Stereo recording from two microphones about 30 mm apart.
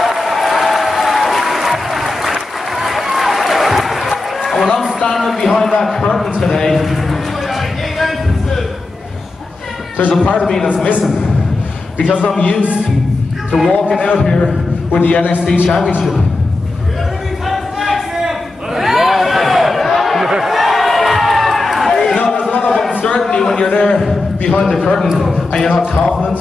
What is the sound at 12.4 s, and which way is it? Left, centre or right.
Music, left.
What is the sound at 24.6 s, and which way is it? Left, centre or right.
A man's voice, left.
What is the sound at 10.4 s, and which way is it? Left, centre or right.
A man's voice, centre.